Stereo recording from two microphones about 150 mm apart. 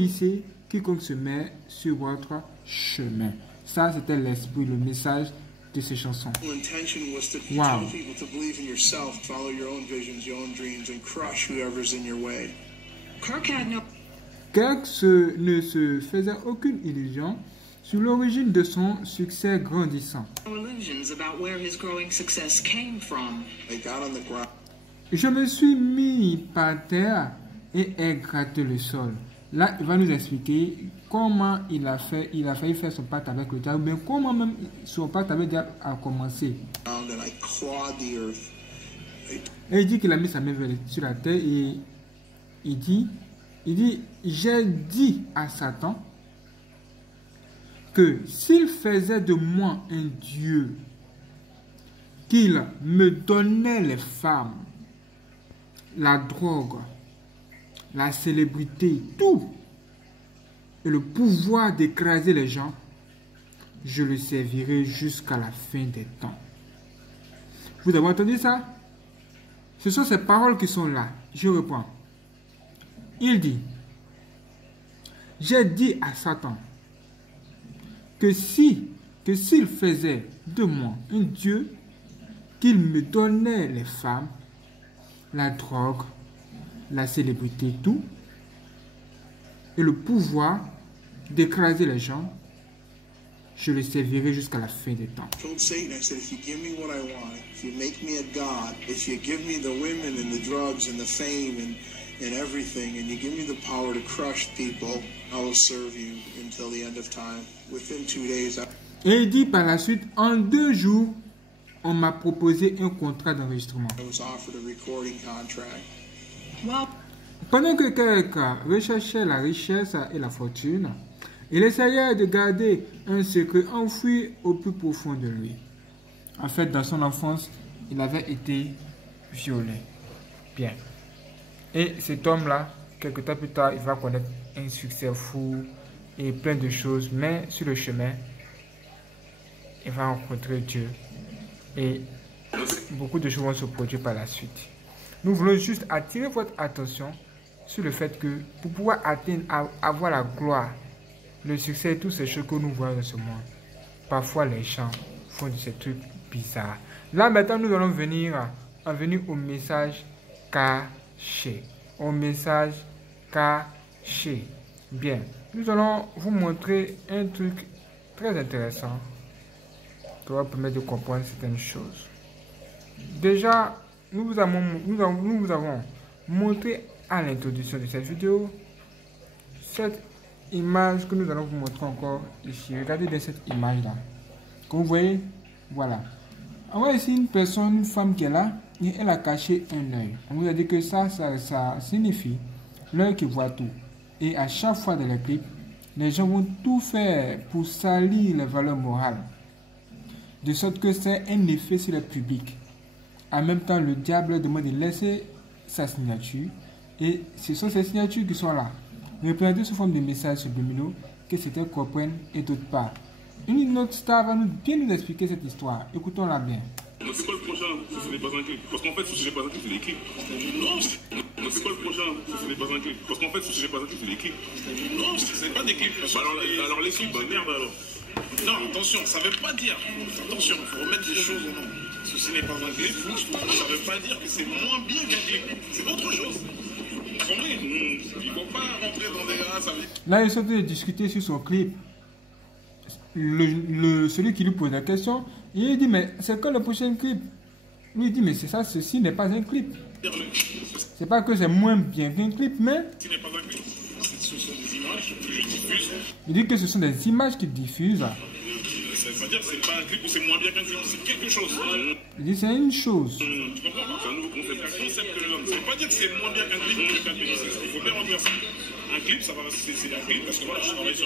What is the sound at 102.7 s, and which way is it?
Speech, 5° left (ahead or behind).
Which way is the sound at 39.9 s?
30° left (ahead or behind).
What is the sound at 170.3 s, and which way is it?
Speech, 10° right (ahead or behind).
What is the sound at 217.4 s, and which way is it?
A man's voice, 10° left (ahead or behind).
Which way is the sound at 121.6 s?
35° left (ahead or behind).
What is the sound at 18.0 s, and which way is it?
A man's voice, 30° left (ahead or behind).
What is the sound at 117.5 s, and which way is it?
Speech, 35° left (ahead or behind).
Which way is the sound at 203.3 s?
40° left (ahead or behind).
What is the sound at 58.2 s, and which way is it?
Speech, 35° left (ahead or behind).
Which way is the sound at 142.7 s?
5° left (ahead or behind).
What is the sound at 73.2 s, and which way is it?
Speech, 35° left (ahead or behind).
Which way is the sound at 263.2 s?
10° left (ahead or behind).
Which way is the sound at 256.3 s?
30° left (ahead or behind).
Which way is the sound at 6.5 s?
10° left (ahead or behind).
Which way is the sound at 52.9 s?
35° left (ahead or behind).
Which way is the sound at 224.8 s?
10° left (ahead or behind).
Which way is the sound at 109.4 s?
35° left (ahead or behind).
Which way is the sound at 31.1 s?
45° left (ahead or behind).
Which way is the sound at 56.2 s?
30° left (ahead or behind).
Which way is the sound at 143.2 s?
10° right (ahead or behind).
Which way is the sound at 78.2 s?
30° left (ahead or behind).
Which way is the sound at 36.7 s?
10° left (ahead or behind).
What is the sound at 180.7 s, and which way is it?
Speech, 20° right (ahead or behind).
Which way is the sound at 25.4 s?
30° left (ahead or behind).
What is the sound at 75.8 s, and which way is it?
Speech, 35° left (ahead or behind).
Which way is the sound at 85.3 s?
30° left (ahead or behind).